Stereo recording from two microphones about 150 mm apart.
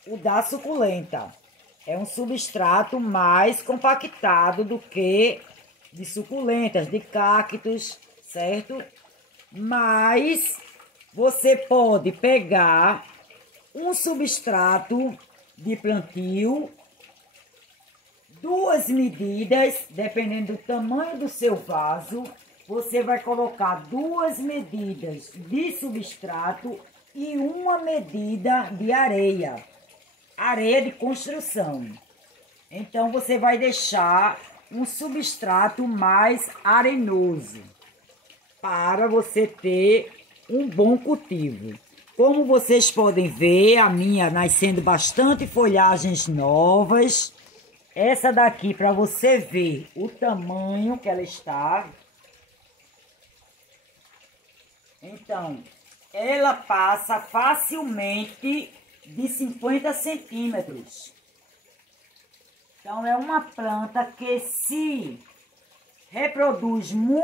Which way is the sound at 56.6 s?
40° left (ahead or behind).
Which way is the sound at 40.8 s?
35° left (ahead or behind).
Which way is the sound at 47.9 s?
50° left (ahead or behind).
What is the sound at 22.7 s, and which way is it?
Speech, 35° left (ahead or behind).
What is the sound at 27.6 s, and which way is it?
Speech, 55° left (ahead or behind).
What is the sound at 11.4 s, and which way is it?
Speech, 70° left (ahead or behind).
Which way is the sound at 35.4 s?
65° left (ahead or behind).